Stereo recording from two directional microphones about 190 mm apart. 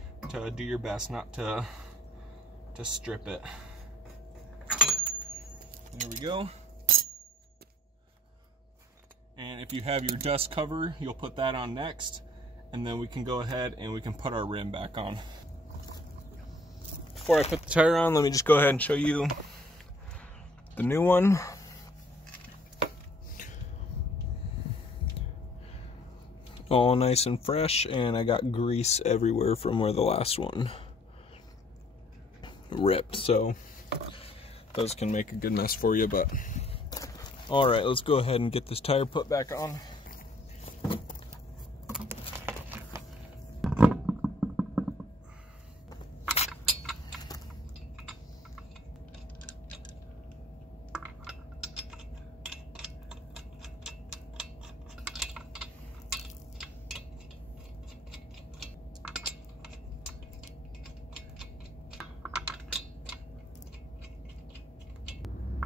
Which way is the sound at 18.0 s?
15° left (ahead or behind).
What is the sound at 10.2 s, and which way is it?
Speech, 30° right (ahead or behind).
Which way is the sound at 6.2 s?
25° right (ahead or behind).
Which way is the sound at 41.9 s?
10° right (ahead or behind).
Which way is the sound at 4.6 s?
5° right (ahead or behind).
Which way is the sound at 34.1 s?
30° left (ahead or behind).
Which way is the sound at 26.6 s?
30° left (ahead or behind).